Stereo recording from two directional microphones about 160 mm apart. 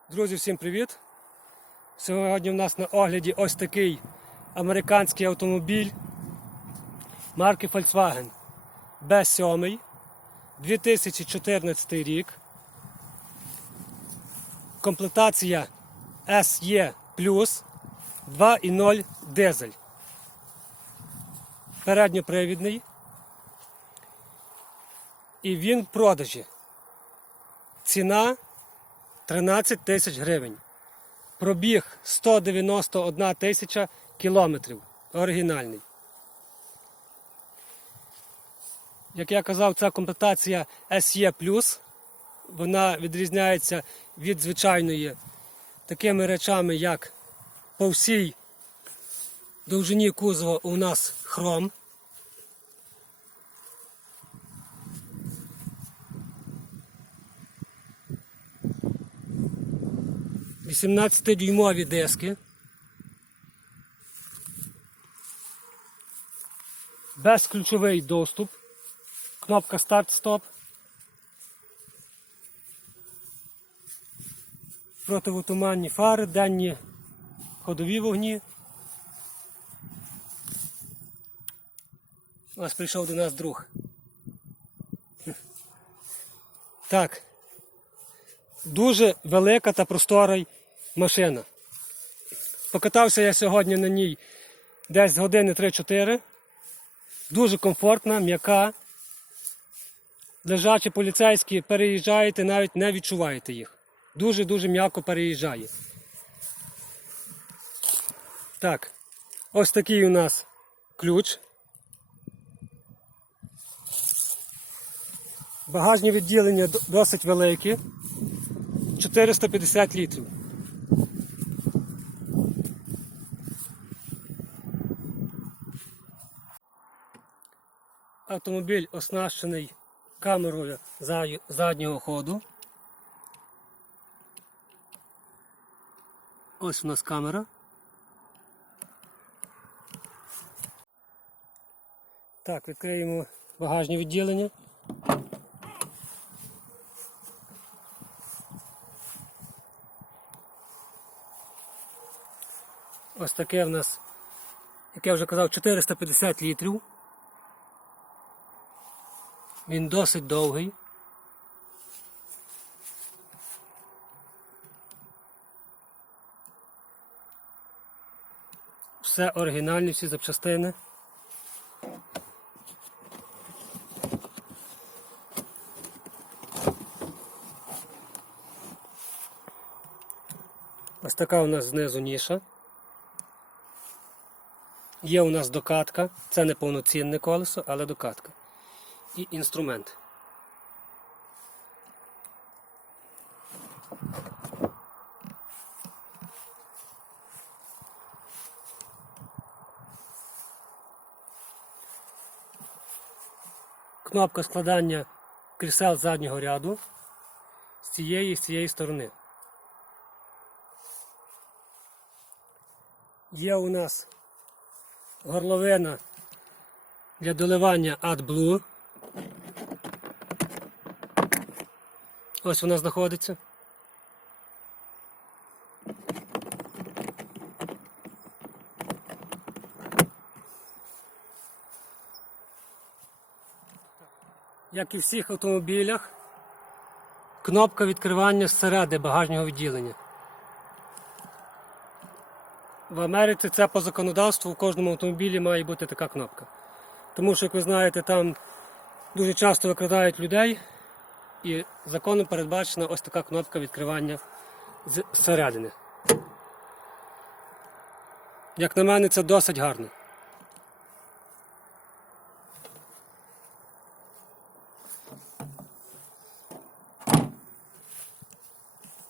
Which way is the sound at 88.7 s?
Centre (ahead or behind).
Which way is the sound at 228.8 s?
5° right (ahead or behind).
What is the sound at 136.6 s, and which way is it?
Speech, 5° left (ahead or behind).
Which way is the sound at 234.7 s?
15° left (ahead or behind).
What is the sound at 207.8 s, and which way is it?
Speech, 10° left (ahead or behind).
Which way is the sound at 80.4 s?
25° right (ahead or behind).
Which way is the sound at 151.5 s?
10° right (ahead or behind).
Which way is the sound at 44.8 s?
Centre (ahead or behind).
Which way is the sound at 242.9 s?
10° left (ahead or behind).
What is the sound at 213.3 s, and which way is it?
Speech, 15° left (ahead or behind).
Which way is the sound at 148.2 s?
15° right (ahead or behind).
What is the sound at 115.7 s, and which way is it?
Speech, 20° right (ahead or behind).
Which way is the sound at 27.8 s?
Centre (ahead or behind).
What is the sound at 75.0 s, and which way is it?
Speech, 15° left (ahead or behind).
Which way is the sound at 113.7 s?
35° right (ahead or behind).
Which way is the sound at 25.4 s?
Centre (ahead or behind).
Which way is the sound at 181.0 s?
15° left (ahead or behind).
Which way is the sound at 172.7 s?
35° left (ahead or behind).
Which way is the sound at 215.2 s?
10° left (ahead or behind).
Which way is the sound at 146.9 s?
15° right (ahead or behind).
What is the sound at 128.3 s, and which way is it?
Speech, 5° left (ahead or behind).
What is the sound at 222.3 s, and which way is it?
A man's voice, 5° left (ahead or behind).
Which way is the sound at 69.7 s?
10° left (ahead or behind).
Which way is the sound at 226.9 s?
10° left (ahead or behind).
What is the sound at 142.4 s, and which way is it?
Speech, 15° left (ahead or behind).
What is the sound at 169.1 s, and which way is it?
Speech, 5° left (ahead or behind).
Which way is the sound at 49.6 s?
Centre (ahead or behind).